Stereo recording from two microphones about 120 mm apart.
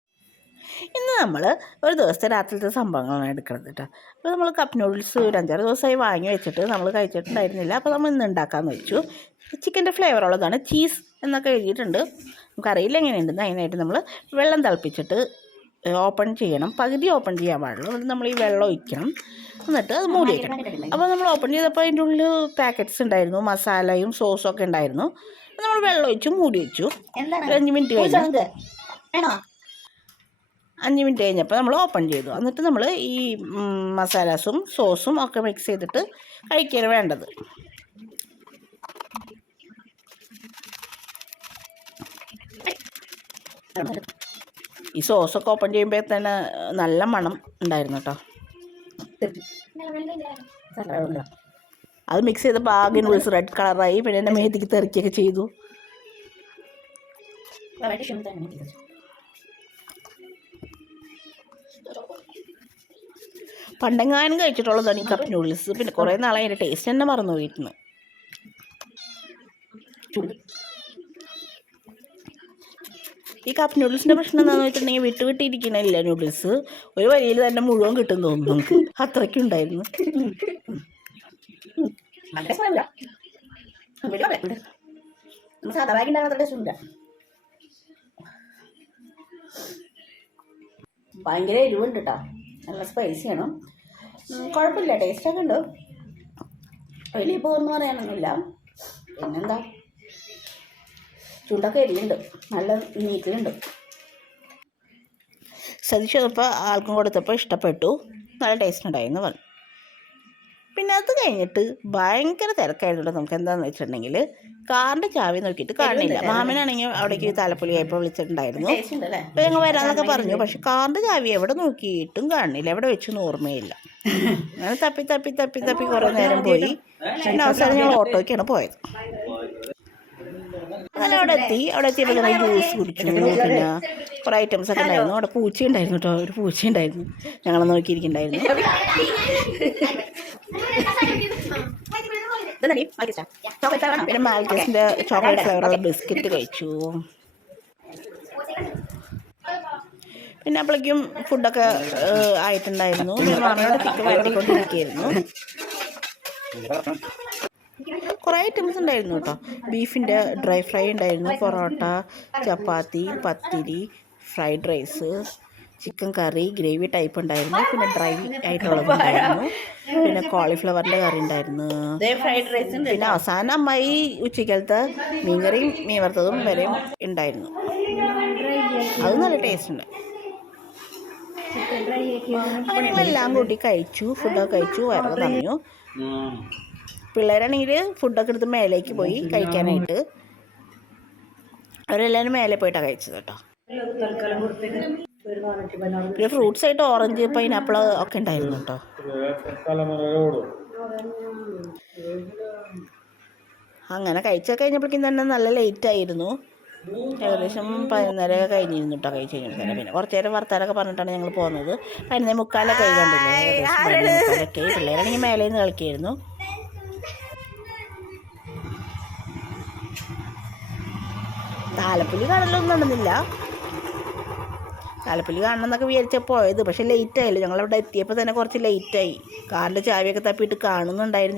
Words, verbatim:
ഇന്ന് നമ്മൾ ഒരു ദിവസത്തെ രാത്രിയിലത്തെ സംഭവങ്ങളാണ് എടുക്കുന്നത് കേട്ടോ. അപ്പോൾ നമ്മൾ കപ്പ് നൂഡിൽസ് ഒരു അഞ്ചാറ് ദിവസമായി വാങ്ങി വെച്ചിട്ട് നമ്മൾ കഴിച്ചിട്ടുണ്ടായിരുന്നില്ല. അപ്പോൾ നമ്മൾ ഇന്ന് ഉണ്ടാക്കാമെന്ന് വെച്ചു. ചിക്കൻ്റെ ഫ്ലേവർ ഉള്ളതാണ്, ചീസ് എന്നൊക്കെ എഴുതിയിട്ടുണ്ട്. നമുക്കറിയില്ല എങ്ങനെയുണ്ടെന്ന്. അതിനായിട്ട് നമ്മൾ വെള്ളം തിളപ്പിച്ചിട്ട് ഓപ്പൺ ചെയ്യണം. പകുതി ഓപ്പൺ ചെയ്യാൻ പാടുള്ളൂ. എന്നിട്ട് നമ്മൾ ഈ വെള്ളം ഒഴിക്കണം, എന്നിട്ട് അത് മൂടി വയ്ക്കണം. അപ്പോൾ നമ്മൾ ഓപ്പൺ ചെയ്തപ്പോൾ അതിൻ്റെ ഉള്ളിൽ പാക്കറ്റ്സ് ഉണ്ടായിരുന്നു, മസാലയും സോസും ഒക്കെ ഉണ്ടായിരുന്നു. നമ്മൾ വെള്ളം ഒഴിച്ചു മൂടി വെച്ചു. അഞ്ച് മിനിറ്റ് കഴിഞ്ഞു അഞ്ച് മിനിറ്റ് കഴിഞ്ഞപ്പോൾ നമ്മൾ ഓപ്പൺ ചെയ്തു. എന്നിട്ട് നമ്മൾ ഈ മസാലാസും സോസും ഒക്കെ മിക്സ് ചെയ്തിട്ട് കഴിക്കാൻ വേണ്ടത്. ഈ സോസൊക്കെ ഓപ്പൺ ചെയ്യുമ്പോൾ തന്നെ നല്ല മണം ഉണ്ടായിരുന്നു കേട്ടോ. അത് മിക്സ് ചെയ്തപ്പോൾ ആകെ നൂഡിൽസ് റെഡ് കളറായി. പിന്നെ എൻ്റെ മേത്തേക്ക് തെറിക്കുകയൊക്കെ ചെയ്തു. പണ്ടെങ്ങാനും കഴിച്ചിട്ടുള്ളതാണ് ഈ കപ്പ് നൂഡിൽസ്. പിന്നെ കുറേ നാളെ അതിൻ്റെ ടേസ്റ്റ് തന്നെ മറന്നു പോയിരുന്നു. ഈ കപ്പ് നൂഡിൽസിൻ്റെ പ്രശ്നം എന്താണെന്ന് വെച്ചിട്ടുണ്ടെങ്കിൽ വിട്ട് വിട്ടിരിക്കണില്ല നൂഡിൽസ്. ഒരു വരിയിൽ തന്നെ മുഴുവൻ കിട്ടും തോന്നുന്നു. നമുക്ക് അത്രയ്ക്കുണ്ടായിരുന്നു. ഭയങ്കര എരിവുണ്ട് കേട്ടോ, നല്ല സ്പൈസിയാണ്. കുഴപ്പമില്ല, ടേസ്റ്റൊക്കെ ഉണ്ട്. വലിയ പോകുമെന്ന് പറയാനൊന്നുമില്ല. പിന്നെന്താ, ചുണ്ടൊക്കെ എരിയുണ്ട്, നല്ല നീറ്റിലുണ്ട്. സതിച്ചപ്പോൾ ആൾക്കും കൊടുത്തപ്പോൾ ഇഷ്ടപ്പെട്ടു, നല്ല ടേസ്റ്റ് ഉണ്ടായിരുന്നു പറഞ്ഞു. പിന്നെ അത് കഴിഞ്ഞിട്ട് ഭയങ്കര തിരക്കായതുകൊണ്ട് നമുക്ക് എന്താണെന്ന് വെച്ചിട്ടുണ്ടെങ്കിൽ കാറിൻ്റെ ചാവി നോക്കിയിട്ട് കാണില്ല. മാമനാണെങ്കിൽ അവിടേക്ക് താലപ്പൊലിയായപ്പോൾ വിളിച്ചിട്ടുണ്ടായിരുന്നു. അപ്പോൾ ഞങ്ങൾ വരാമെന്നൊക്കെ പറഞ്ഞു. പക്ഷെ കാറിൻ്റെ ചാവി എവിടെ നോക്കിയിട്ടും കാണില്ല, എവിടെ വെച്ചൊന്നും ഓർമ്മയില്ല. അങ്ങനെ തപ്പി തപ്പി തപ്പി തപ്പി കുറേ നേരം പോയി. പിന്നെ അവസാനം ഞങ്ങൾ ഓട്ടോയ്ക്കാണ് പോയത്. അങ്ങനെ അവിടെ എത്തി. അവിടെ എത്തിയപ്പോൾ ഞങ്ങൾ ജ്യൂസ് കുടിച്ചു. പിന്നെ കുറേ ഐറ്റംസ് ഒക്കെ ഉണ്ടായിരുന്നു. അവിടെ പൂച്ച ഉണ്ടായിരുന്നു കേട്ടോ, ഒരു പൂച്ച ഉണ്ടായിരുന്നു, ഞങ്ങളെ നോക്കിയിരിക്കുന്നുണ്ടായിരുന്നു. പിന്നെ മാൽക്കസിൻ്റെ ചോക്ലേറ്റ് ഫ്ലേവറുള്ള ബിസ്ക്കറ്റ് കഴിച്ചു. പിന്നെ അപ്പോഴേക്കും ഫുഡൊക്കെ ആയിട്ടുണ്ടായിരുന്നു. മാമയോട് ചിക്കൻ വരട്ടിക്കൊണ്ടിരിക്കുകയായിരുന്നു. കുറേ ഐറ്റംസ് ഉണ്ടായിരുന്നു കേട്ടോ. ബീഫിൻ്റെ ഡ്രൈ ഫ്രൈ ഉണ്ടായിരുന്നു, പൊറോട്ട, ചപ്പാത്തി, പത്തിരി, ഫ്രൈഡ് റൈസ്, ചിക്കൻ കറി, ഗ്രേവി ടൈപ്പ് ഉണ്ടായിരുന്നു. പിന്നെ ഡ്രൈ ആയിട്ടുള്ളത് ഉണ്ടായിരുന്നു. പിന്നെ കോളിഫ്ലവറിൻ്റെ കറി ഉണ്ടായിരുന്നു. പിന്നെ അവസാനം അമ്മായി ഉച്ചക്കലത്തെ മീൻകറിയും മീൻ വറുത്തതും വരെയും ഉണ്ടായിരുന്നു. അത് നല്ല ടേസ്റ്റ് ഉണ്ട്. അങ്ങനെ ഞങ്ങളെല്ലാം കൂട്ടി കഴിച്ചു, ഫുഡൊക്കെ കഴിച്ചു, വയറ് നിറഞ്ഞു. പിള്ളേരാണെങ്കിൽ ഫുഡൊക്കെ എടുത്ത് മേലേക്ക് പോയി കഴിക്കാനായിട്ട്. അവരെല്ലാവരും മേലെ പോയിട്ടാണ് കഴിച്ചത് കേട്ടോ. പിന്നെ ഫ്രൂട്ട്സ് ആയിട്ട് ഓറഞ്ച്, പൈനാപ്പിൾ ഒക്കെ ഉണ്ടായിരുന്നു കേട്ടോ. അങ്ങനെ കഴിച്ച കഴിഞ്ഞപ്പോഴേക്കും തന്നെ നല്ല ലേറ്റ് ആയിരുന്നു. ഏകദേശം പതിനൊന്നര കഴിഞ്ഞിരുന്നു കേട്ടോ കഴിച്ച് കഴിഞ്ഞപ്പോൾ തന്നെ. പിന്നെ കുറച്ച് നേരം വർത്താനൊക്കെ പറഞ്ഞിട്ടാണ് ഞങ്ങൾ പോകുന്നത്. പതിനൊന്നേ മുക്കാലൊക്കെ കൈ കണ്ടില്ലേ, ഏകദേശം പതിനൊന്നേ മുക്കാലൊക്കെ. പിള്ളേരാണെങ്കിൽ മേലെ നിന്ന് കളിക്കായിരുന്നു. താലപ്പൊലി കാണലൊന്നും നടന്നില്ല. താലപ്പൊലി കാണണം എന്നൊക്കെ വിചാരിച്ചാൽ പോയത്, പക്ഷേ ലേറ്റായല്ലോ. ഞങ്ങളവിടെ എത്തിയപ്പോൾ തന്നെ കുറച്ച് ലേറ്റായി. കാറിൻ്റെ ചാവിയൊക്കെ തപ്പിയിട്ട് കാണുന്നുണ്ടായിരുന്നു.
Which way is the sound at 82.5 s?
25° right (ahead or behind).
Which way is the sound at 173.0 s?
25° left (ahead or behind).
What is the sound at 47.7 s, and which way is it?
Speech, 15° left (ahead or behind).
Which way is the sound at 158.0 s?
35° left (ahead or behind).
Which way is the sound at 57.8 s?
25° right (ahead or behind).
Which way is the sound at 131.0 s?
25° left (ahead or behind).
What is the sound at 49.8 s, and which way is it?
A woman's voice, 90° right.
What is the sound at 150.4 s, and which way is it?
Speech, 20° left (ahead or behind).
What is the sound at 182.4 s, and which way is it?
A woman's voice, 30° left (ahead or behind).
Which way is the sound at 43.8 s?
10° right (ahead or behind).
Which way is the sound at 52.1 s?
25° left (ahead or behind).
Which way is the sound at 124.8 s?
15° left (ahead or behind).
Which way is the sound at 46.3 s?
10° left (ahead or behind).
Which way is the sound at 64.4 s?
10° left (ahead or behind).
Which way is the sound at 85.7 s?
25° right (ahead or behind).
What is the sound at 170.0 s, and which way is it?
A woman's voice, 25° left (ahead or behind).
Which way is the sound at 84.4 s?
25° right (ahead or behind).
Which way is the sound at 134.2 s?
20° left (ahead or behind).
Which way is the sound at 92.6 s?
25° right (ahead or behind).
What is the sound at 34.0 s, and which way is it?
Speech, 20° left (ahead or behind).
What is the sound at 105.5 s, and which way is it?
Speech, 30° left (ahead or behind).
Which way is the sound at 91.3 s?
25° right (ahead or behind).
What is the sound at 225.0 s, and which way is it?
A woman's voice, 20° left (ahead or behind).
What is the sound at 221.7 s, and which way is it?
A woman's voice, 30° left (ahead or behind).